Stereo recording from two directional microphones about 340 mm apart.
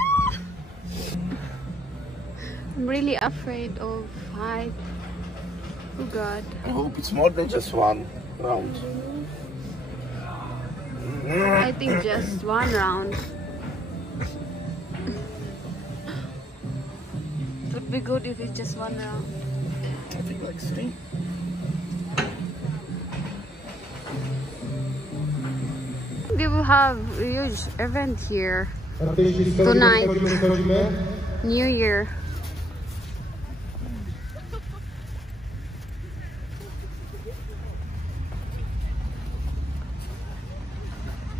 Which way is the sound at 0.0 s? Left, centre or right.
Centre.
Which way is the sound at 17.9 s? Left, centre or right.
Centre.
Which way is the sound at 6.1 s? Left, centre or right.
Centre.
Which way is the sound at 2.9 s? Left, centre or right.
Centre.